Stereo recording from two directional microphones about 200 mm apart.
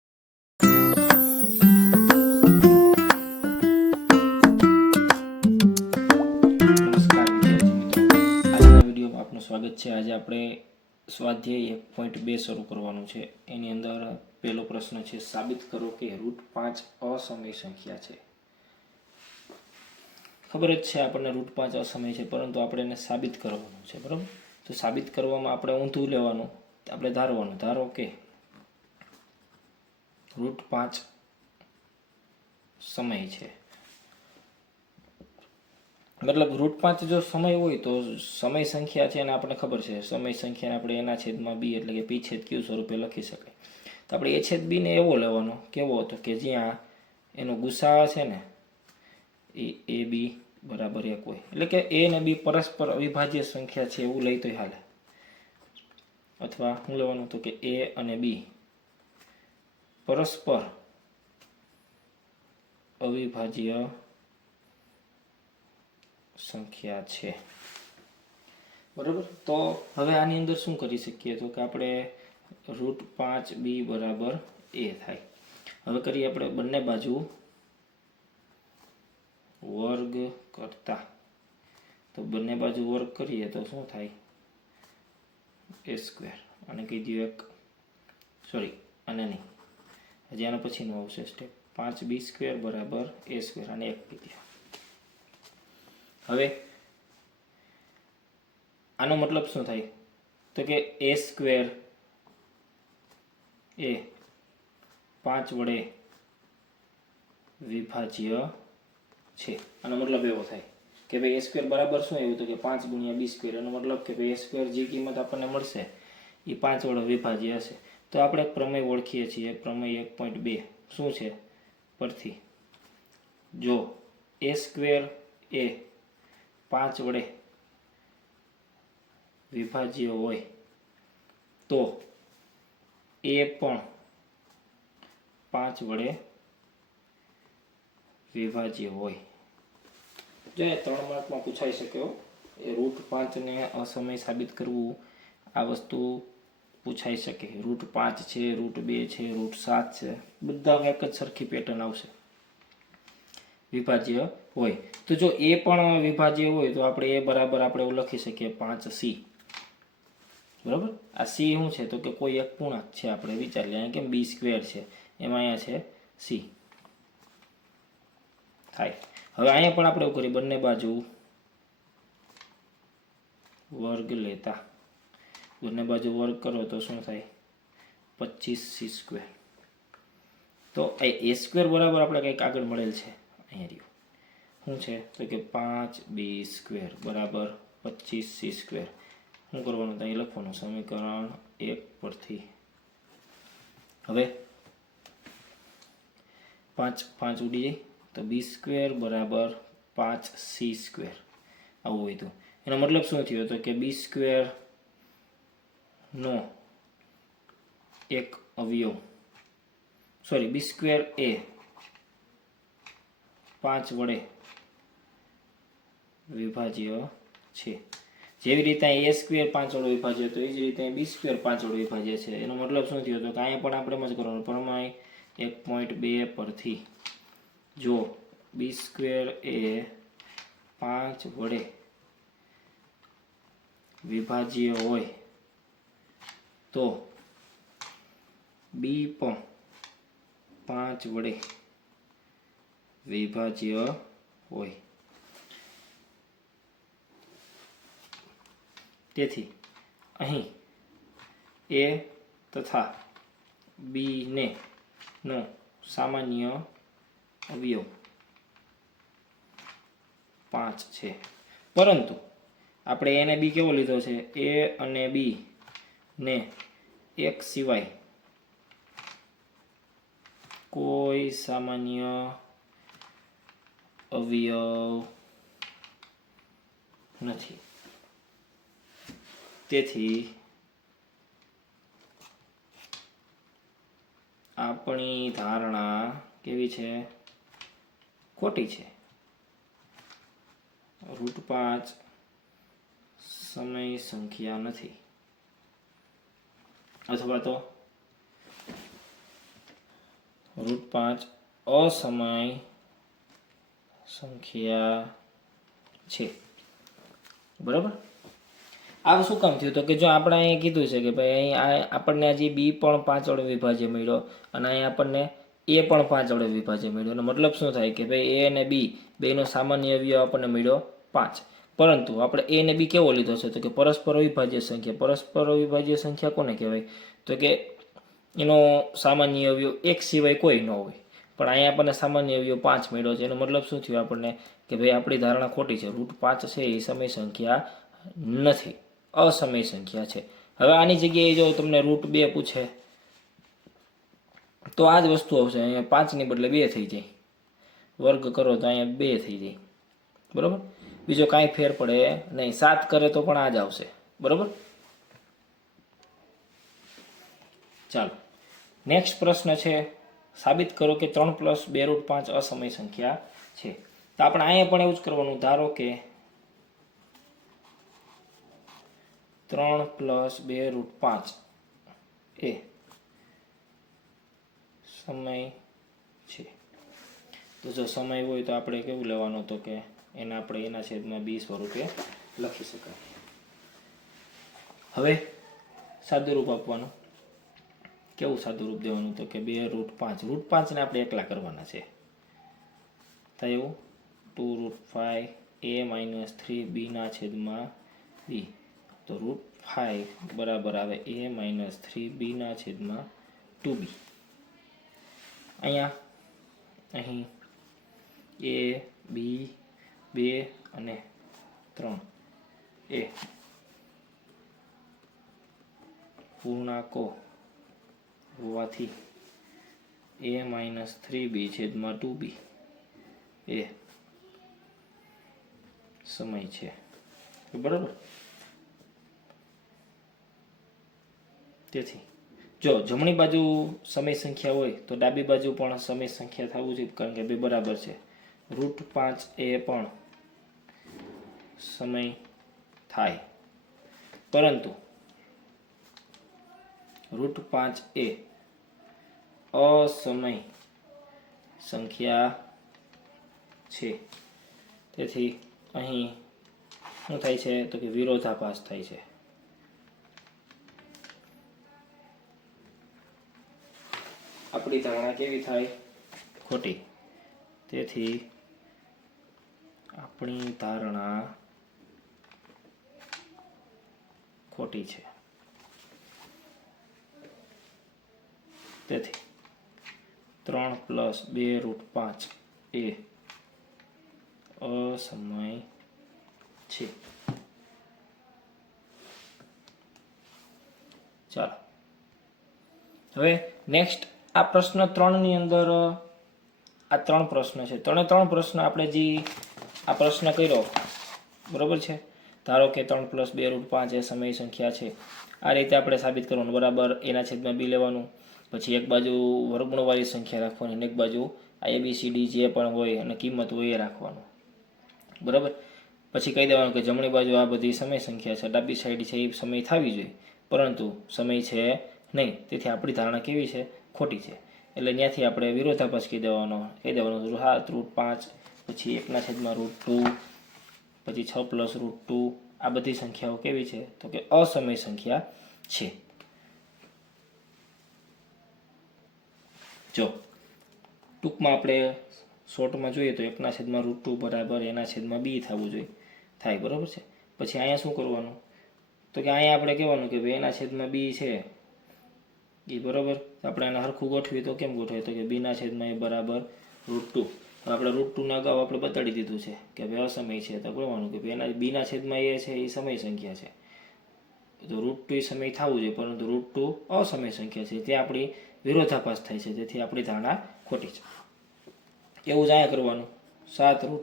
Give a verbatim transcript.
સ્વાગત છે। આજે આપણે સ્વાધ્યાય એક પોઈન્ટ બે શરૂ કરવાનું છે। એની અંદર પહેલો પ્રશ્ન છે, સાબિત કરો કે રૂટ પાંચ અસમય સંખ્યા છે। ખબર જ છે આપણને રૂટ પાંચ અસમય છે, પરંતુ આપણે એને સાબિત કરવાનું છે, બરાબર। તો સાબિત કરવામાં આપણે ઊંધું લેવાનું, આપણે ધારવાનું, ધારો કે રૂટ પાંચ સમય છે, મતલબ રૂટ પાંચ જો સમય હોય તો સમય સંખ્યા છે એને આપણે ખબર છે, સમય સંખ્યાને આપણે એના છેદમાં બી એટલે કે પી છેદ ક્યુ સ્વરૂપે લખી શકાય। તો આપણે એ છેદ બીને એવો લેવાનો, કેવો હતો કે જ્યાં એનો ગુસા છે ને એ એ બી બરાબર એક હોય, એટલે કે એ ને બી પરસ્પર અવિભાજ્ય સંખ્યા છે એવું લઈ તોય હાલે, અથવા શું લેવાનું તો કે એ અને બી પરસ્પર અવિભાજ્ય સંખ્યા છે, બરાબર। તો હવે આની અંદર શું કરી શકીએ તો કે આપણે રૂટ પાંચ બી બરાબર એ થાય। હવે કરીએ આપણે બંને બાજુ વર્ગ કરતા, તો બંને બાજુ વર્ગ કરીએ તો શું થાય એ સ્ક્વેર, અને કહી દઉં એક સોરી અને નહીં હજી આના પછીનું આવશે સ્ટેપ, પાંચ બી સ્ક્વેર બરાબર એ સ્ક્વેર, અને એક કહી દઉં। હવે આનો મતલબ શું થાય તો કે એ સ્ક્વેર એ પાંચ વડે વિભાજ્ય છે। આનો મતલબ એવો થાય કે ભાઈ એ સ્ક્વેર બરાબર શું એવું તો કે પાંચ ગુણ્યા બી સ્ક્વેર, એનો મતલબ કે ભાઈ એ સ્ક્વેર જે કિંમત આપણને મળશે એ પાંચ વડે વિભાજ્ય હશે। તો આપણે પ્રમેય ઓળખીએ છીએ, પ્રમેય એક પોઈન્ટ બે શું છે પરથી, જો એ સ્ક્વેર એ પાંચ વડે વિભાજ્ય હોય તો એ પણ પાંચ વડે વિભાજ્ય હોય। જો એ ત્રણ માર્કમાં પૂછાઈ શક્યો, એ રૂટ પાંચને અસમય સાબિત કરવું આ વસ્તુ પૂછાઈ શકે। રૂટ પાંચ છે, રૂટ બે છે, રૂટ સાત છે, બધા એક જ સરખી પેટર્ન આવશે, વિભાજ્ય હોય। તો જો એ પણ વિભાજ્ય હોય તો આપણે એ બરાબર આપણે એવું લખી શકીએ પાંચ સી, બરાબર। આ સી શું છે તો કે કોઈ એક પૂર્ણાંક છે, આપણે વિચારી લઈએ કેમ બી સ્ક્વેર છે, એમાં અહીંયા છે સી થાય। હવે અહીંયા પણ આપણે એવું કરીએ, બંને બાજુ વર્ગ લેતા, બંને બાજુ વર્ગ કરો તો શું થાય પચીસ સી સ્ક્વેર। તો એ સ્ક્વેર બરાબર આપણે કંઈક આગળ મળેલ છે, અહીંયા શું છે તો કે પાંચ બી સ્ક્વેર બરાબર પચીસ સી સ્ક્વેર। શું કરવાનું તો અહીં લખવાનું સમીકરણ એક પરથી, હવે પાંચ પાંચ ઉડી જાય તો બી સ્ક્વેર બરાબર પાંચ સી સ્ક્વેર આવું હોય તો એનો મતલબ શું થયો તો કે બી સ્ક્વેર નો એક અવયવ સોરી બી સ્ક્વેર એ પાંચ વડે વિભાજ્ય છે। જેવી રીતે એ સ્ક્વેર પાંચ વડે વિભાજ્ય તો એ જ રીતે બી સ્ક્વેર પાંચ વડે વિભાજ્ય છે। એનો મતલબ શું થયો તો કે અહીંયા પણ આપણે એમ જ કરવાનું, પ્રમાણે એક પોઈન્ટ બે પરથી જો બી સ્ક્વેર એ પાંચ વડે વિભાજ્ય હોય તો બી પણ પાંચ વડે વિભાજ્ય હોય। તેથી અહીં એ તથા બી ને નો સામાન્ય અવયવ પાંચ છે, પરંતુ આપણે એને બી કેવો લીધો છે એ અને બી ને એક સિવાય કોઈ સામાન્ય અવયવ નથી। તેથી આપણી ધારણા કેવી છે ખોટી છે। રૂટ પાંચ સમય સંખ્યા નથી। અથવા તો રૂટ પાંચ અસમય સંખ્યા છે, બરાબર. આ શું કામ થયું? તો કે જો આપણે અહીંયા કીધું છે કે ભાઈ અહીં આપણને હજી બી પણ પાંચ વડે વિભાજ્ય મળ્યો અને અહીં આપણને એ પણ પાંચ વડે વિભાજ્ય મળ્યો. એનો મતલબ શું થાય કે ભાઈ એ અને બી બેનો સામાન્ય અવયવ આપણને મળ્યો પાંચ, પરંતુ આપણે એ અને બી કેવો લીધો છે? તો કે પરસ્પર અવિભાજ્ય સંખ્યા. પરસ્પર અવિભાજ્ય સંખ્યા કોને કહેવાય? તો કે એનો સામાન્ય અવયવ એક સિવાય કોઈ ન હોય, પણ અહીંયા આપણને સામાન્ય અવયવ પાંચ મળ્યો છે. એનો મતલબ શું થયું આપણને કે ભાઈ આપણી ધારણા ખોટી છે. રૂટ પાંચ છે એ સમય સંખ્યા નથી, અસમય સંખ્યા છે. હવે આની જગ્યાએ જો તમને રૂટ બે પૂછે તો આ જ વસ્તુ આવશે. અહીંયા પાંચની બદલે બે થઈ જાય, વર્ગ કરો તો અહીંયા બે થઈ જાય, બરાબર. બીજો કાંઈ ફેર પડે નહીં. સાત કરે તો પણ આ જ આવશે, બરાબર. ચાલો નેક્સ્ટ પ્રશ્ન છે, સાબિત કરો કે ત્રણ પ્લસ બે રૂટ પાંચ અસમય સંખ્યા છે. તો આપણે અહીંયા પણ એવું જ કરવાનું. ધારો કે ત્રણ પ્લસ બે રૂટ પાંચ એ સમય છે. તો જો સમય હોય તો આપણે કેવું લેવાનું? તો કે એને આપણે એના છેદમાં બી સ્વરૂપે લખી શકાય. હવે સાદુરૂપ આપવાનું. કેવું સાદુરૂપ દેવાનું? તો કે બે રૂટ પાંચ રૂટ પાંચને આપણે એકલા કરવાના છે. થાય એવું ટુ રૂટ ફાઈવ એ માઇનસ થ્રી બીના છેદમાં બી. તો રૂટ ફાઈવ બરાબર આવે એ માઇનસ થ્રી બીના છેદમાં ટુ બી. અહીંયા અહીં એ બી બે અને ત્રણ એ પૂર્ણાંકો હોવાથી એ માઇનસ થ્રી બી છેદમાં ટુ બી એ સમય છે, બરાબર. તેથી જો જમણી બાજુ સમય સંખ્યા હોય તો ડાબી બાજુ પણ સમય સંખ્યા થવું જોઈએ, કારણ કે બે બરાબર છે. રૂટ પાંચ એ પણ સમય થાય, પરંતુ રૂટ પાંચ એ અસમય સંખ્યા છે. તેથી અહીં શું થાય છે? તો કે વિરોધાભાસ થાય છે. આપણી ધારણા કેવી થાય? ખોટી. તેથી આપણી ધારણા ખોટી છે. તેથી ત્રણ પ્લસ બે રૂટ પાંચ એ અસમય છે. ચાલો હવે નેક્સ્ટ આ પ્રશ્ન ત્રણની અંદર આ ત્રણ પ્રશ્ન છે. ત્રણે ત્રણ પ્રશ્ન આપણે જે આ પ્રશ્ન કર્યો, બરાબર છે. ધારો કે ત્રણ પ્લસ બે રૂટ પાંચ એ સમય સંખ્યા છે. આ રીતે આપણે સાબિત કરવાનું, બરાબર. એના છેદમાં બી લેવાનું, પછી એક બાજુ વર્ગમૂળવાળી સંખ્યા રાખવાની અને એક બાજુ આ એબીસીડી જે પણ હોય અને કિંમત હોય એ રાખવાનું, બરાબર. પછી કહી દેવાનું કે જમણી બાજુ આ બધી સમય સંખ્યા છે, ડાબી સાઈડ છે એ સમય થવી જોઈએ, પરંતુ સમય છે નહીં. તેથી આપણી ધારણા કેવી છે? ખોટી છે. એટલે ત્યાંથી આપણે વિરોધાભાસ કહી દેવાનો કહી દેવાનું સાત રૂટ પાંચ, પછી એકના છેદમાં રૂટ ટુ, પછી છ પ્લસ રૂટ ટુ. આ બધી સંખ્યાઓ કેવી છે? તો કે અસમય સંખ્યા છે. જો ટૂંકમાં આપણે શોર્ટમાં જોઈએ તો એકના છેદમાં રૂટ ટુ બરાબર એના છેદમાં બી થવું જોઈએ, થાય, બરાબર છે. પછી અહીંયા શું કરવાનું? તો કે અહીંયા આપણે કહેવાનું કે ભાઈ એના છેદમાં બી છે એ બરાબર, આપણે એને સરખું ગોઠવીએ તો કેમ ગોઠવીએ? તો કે બીના છેદમાં એ બરાબર રૂટ ટુ. તો આપણે રૂટ ટુને અગાઉ આપણે બતાડી દીધું છે કે ભાઈ અસમય છે. તો કહેવાનું કે ભાઈ એના બીના છેદમાં એ છે એ સમય સંખ્યા છે. તો રૂટ ટુ એ સમય થવું જોઈએ, પરંતુ રૂટ ટુ અસમય સંખ્યા છે. ત્યાં આપણી વિરોધાભાસ થાય છે. તેથી આપણી ધારણા ખોટી છે. એવું જ અહીંયા કરવાનું. સાત રૂટ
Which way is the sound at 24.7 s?
45° left (ahead or behind).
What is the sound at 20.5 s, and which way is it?
Speech, 40° left (ahead or behind).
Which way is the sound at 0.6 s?
Centre (ahead or behind).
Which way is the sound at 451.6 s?
40° left (ahead or behind).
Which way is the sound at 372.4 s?
40° left (ahead or behind).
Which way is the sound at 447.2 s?
40° left (ahead or behind).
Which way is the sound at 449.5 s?
40° left (ahead or behind).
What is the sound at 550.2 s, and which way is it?
Speech, 45° left (ahead or behind).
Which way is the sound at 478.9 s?
35° left (ahead or behind).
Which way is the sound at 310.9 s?
25° left (ahead or behind).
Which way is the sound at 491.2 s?
20° left (ahead or behind).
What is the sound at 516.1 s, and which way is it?
Speech, 35° left (ahead or behind).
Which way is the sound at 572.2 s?
40° left (ahead or behind).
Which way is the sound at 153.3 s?
45° left (ahead or behind).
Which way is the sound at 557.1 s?
30° left (ahead or behind).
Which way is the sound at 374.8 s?
40° left (ahead or behind).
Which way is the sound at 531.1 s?
35° left (ahead or behind).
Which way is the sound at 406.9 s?
40° left (ahead or behind).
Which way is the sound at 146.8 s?
40° left (ahead or behind).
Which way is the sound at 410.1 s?
40° left (ahead or behind).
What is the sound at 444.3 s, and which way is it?
Speech, 40° left (ahead or behind).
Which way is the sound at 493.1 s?
25° left (ahead or behind).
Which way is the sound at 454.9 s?
30° left (ahead or behind).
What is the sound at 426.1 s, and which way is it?
Speech, 40° left (ahead or behind).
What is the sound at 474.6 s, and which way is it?
Speech, 35° left (ahead or behind).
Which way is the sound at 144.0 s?
45° left (ahead or behind).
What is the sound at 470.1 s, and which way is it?
Speech, 40° left (ahead or behind).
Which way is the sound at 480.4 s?
35° left (ahead or behind).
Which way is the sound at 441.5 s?
40° left (ahead or behind).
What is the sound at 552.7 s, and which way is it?
Speech, 45° left (ahead or behind).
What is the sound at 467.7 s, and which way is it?
Speech, 40° left (ahead or behind).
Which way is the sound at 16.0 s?
20° left (ahead or behind).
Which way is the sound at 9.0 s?
35° left (ahead or behind).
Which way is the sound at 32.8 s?
40° left (ahead or behind).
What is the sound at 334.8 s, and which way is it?
Speech, 25° left (ahead or behind).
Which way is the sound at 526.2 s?
35° left (ahead or behind).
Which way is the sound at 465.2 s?
20° left (ahead or behind).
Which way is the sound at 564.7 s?
40° left (ahead or behind).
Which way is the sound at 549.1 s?
40° left (ahead or behind).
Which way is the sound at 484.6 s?
35° left (ahead or behind).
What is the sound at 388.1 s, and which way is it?
Speech, 40° left (ahead or behind).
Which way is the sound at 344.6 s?
30° left (ahead or behind).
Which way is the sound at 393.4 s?
40° left (ahead or behind).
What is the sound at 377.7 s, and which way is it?
Speech, 40° left (ahead or behind).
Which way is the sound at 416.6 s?
40° left (ahead or behind).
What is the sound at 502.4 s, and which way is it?
Speech, 30° left (ahead or behind).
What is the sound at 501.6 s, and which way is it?
Speech, 35° left (ahead or behind).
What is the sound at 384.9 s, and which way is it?
Speech, 40° left (ahead or behind).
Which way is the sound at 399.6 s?
40° left (ahead or behind).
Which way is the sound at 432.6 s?
40° left (ahead or behind).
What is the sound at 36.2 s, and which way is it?
Speech, 35° left (ahead or behind).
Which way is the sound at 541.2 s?
45° left (ahead or behind).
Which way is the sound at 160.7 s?
35° left (ahead or behind).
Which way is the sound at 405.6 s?
40° left (ahead or behind).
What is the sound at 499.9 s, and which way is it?
Speech, 35° left (ahead or behind).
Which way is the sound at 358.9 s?
40° left (ahead or behind).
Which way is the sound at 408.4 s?
40° left (ahead or behind).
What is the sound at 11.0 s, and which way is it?
Speech, 30° left (ahead or behind).